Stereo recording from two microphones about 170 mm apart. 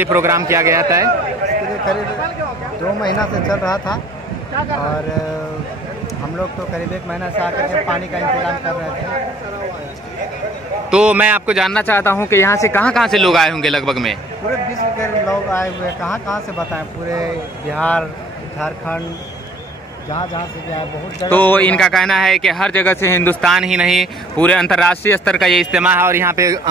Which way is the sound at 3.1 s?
25° left (ahead or behind).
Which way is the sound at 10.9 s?
5° right (ahead or behind).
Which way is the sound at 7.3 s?
10° left (ahead or behind).